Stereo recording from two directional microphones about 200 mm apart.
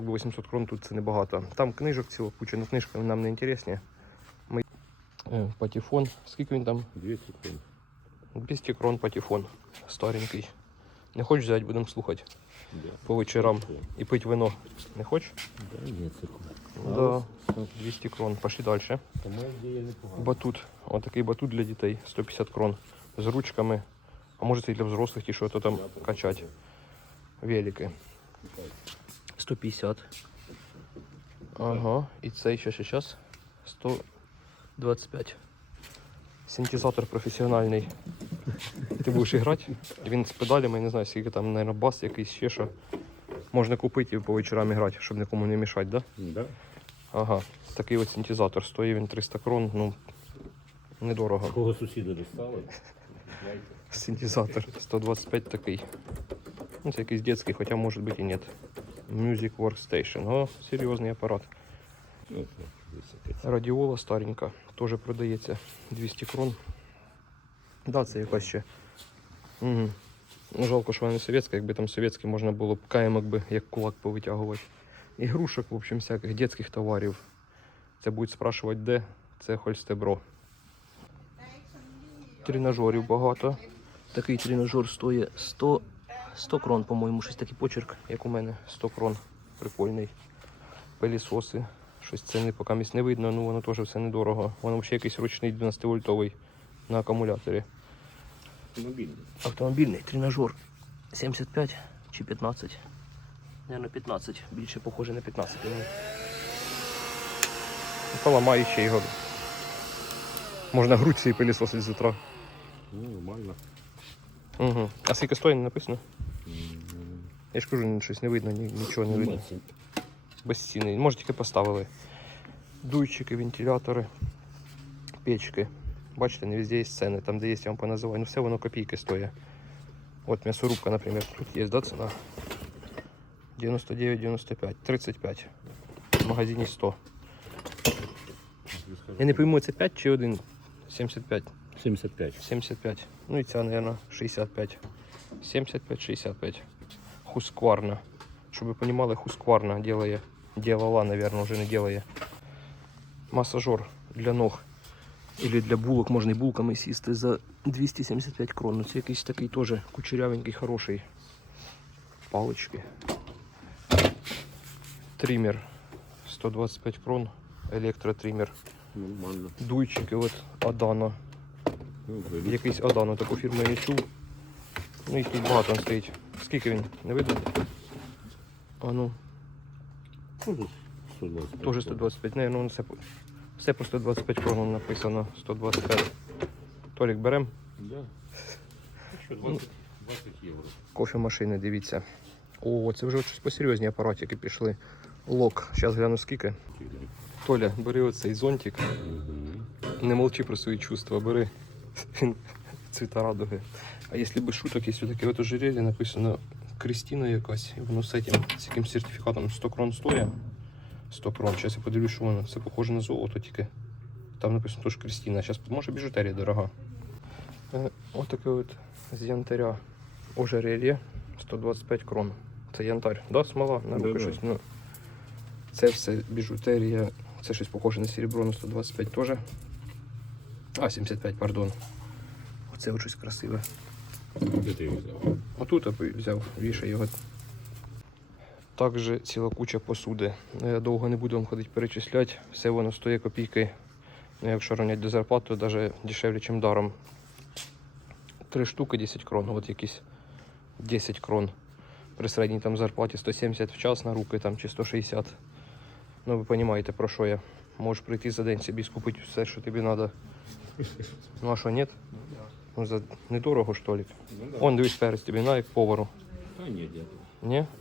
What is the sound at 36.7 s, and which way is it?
Speech, 10° right (ahead or behind).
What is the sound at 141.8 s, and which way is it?
Speech, 55° right (ahead or behind).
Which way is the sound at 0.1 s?
10° right (ahead or behind).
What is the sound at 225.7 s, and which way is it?
Speech, 5° right (ahead or behind).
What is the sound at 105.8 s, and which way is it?
Chainsaw, 55° right (ahead or behind).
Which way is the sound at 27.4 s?
10° right (ahead or behind).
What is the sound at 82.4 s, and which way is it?
Speech, 5° right (ahead or behind).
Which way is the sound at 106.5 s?
Centre (ahead or behind).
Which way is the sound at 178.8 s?
5° right (ahead or behind).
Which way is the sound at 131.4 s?
15° right (ahead or behind).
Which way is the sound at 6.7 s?
10° right (ahead or behind).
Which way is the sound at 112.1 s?
Centre (ahead or behind).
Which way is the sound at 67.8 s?
10° right (ahead or behind).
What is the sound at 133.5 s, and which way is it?
Speech, 10° right (ahead or behind).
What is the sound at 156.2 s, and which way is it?
Speech, 10° right (ahead or behind).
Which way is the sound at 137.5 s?
Centre (ahead or behind).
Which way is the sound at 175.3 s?
Centre (ahead or behind).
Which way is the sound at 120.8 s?
10° right (ahead or behind).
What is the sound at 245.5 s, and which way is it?
Speech, 5° right (ahead or behind).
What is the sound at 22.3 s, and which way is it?
Speech, 5° right (ahead or behind).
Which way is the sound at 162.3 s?
10° right (ahead or behind).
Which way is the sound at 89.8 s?
10° right (ahead or behind).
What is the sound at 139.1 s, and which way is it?
Speech, 10° right (ahead or behind).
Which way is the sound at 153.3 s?
5° right (ahead or behind).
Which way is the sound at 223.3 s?
10° right (ahead or behind).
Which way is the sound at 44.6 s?
10° right (ahead or behind).